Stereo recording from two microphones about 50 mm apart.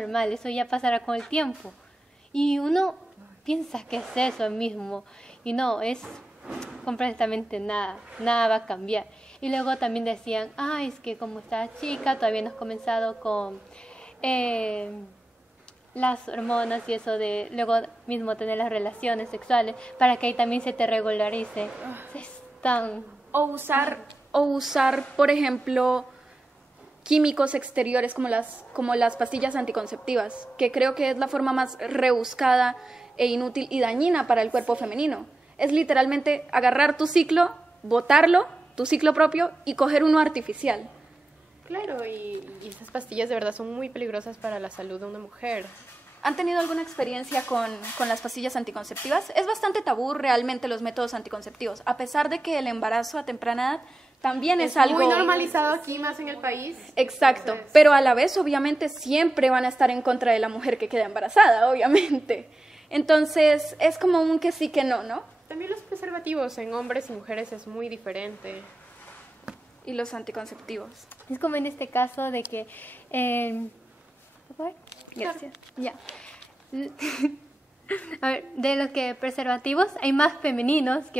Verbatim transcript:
normal, eso ya pasará con el tiempo. Y uno piensa que es eso mismo, y no, es completamente nada, nada va a cambiar. Y luego también decían, ah, es que como estás chica, todavía no has comenzado con eh, las hormonas y eso de luego mismo tener las relaciones sexuales, para que ahí también se te regularice. Es tan... O usar, o usar, por ejemplo, químicos exteriores como las, como las pastillas anticonceptivas, que creo que es la forma más rebuscada e inútil y dañina para el cuerpo femenino. Es literalmente agarrar tu ciclo, botarlo, tu ciclo propio, y coger uno artificial. Claro, y, y esas pastillas de verdad son muy peligrosas para la salud de una mujer. ¿Han tenido alguna experiencia con, con las pastillas anticonceptivas? Es bastante tabú realmente los métodos anticonceptivos, a pesar de que el embarazo a temprana edad también es, es algo... muy normalizado aquí, más en el país. Exacto, entonces... pero a la vez obviamente siempre van a estar en contra de la mujer que queda embarazada, obviamente. Entonces es como un que sí que no, ¿no? También los preservativos en hombres y mujeres es muy diferente. Y los anticonceptivos. Es como en este caso de que... Eh, Gracias. Ya. A ver, de los que preservativos hay más femeninos que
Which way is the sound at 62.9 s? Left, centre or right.
Centre.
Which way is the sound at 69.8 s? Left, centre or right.
Centre.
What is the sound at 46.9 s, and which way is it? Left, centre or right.
A woman's voice, centre.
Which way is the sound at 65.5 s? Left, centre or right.
Right.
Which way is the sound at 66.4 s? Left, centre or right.
Centre.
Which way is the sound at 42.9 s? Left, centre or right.
Right.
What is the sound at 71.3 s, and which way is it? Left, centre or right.
A woman's voice, left.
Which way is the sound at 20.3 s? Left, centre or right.
Left.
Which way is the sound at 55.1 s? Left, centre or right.
Right.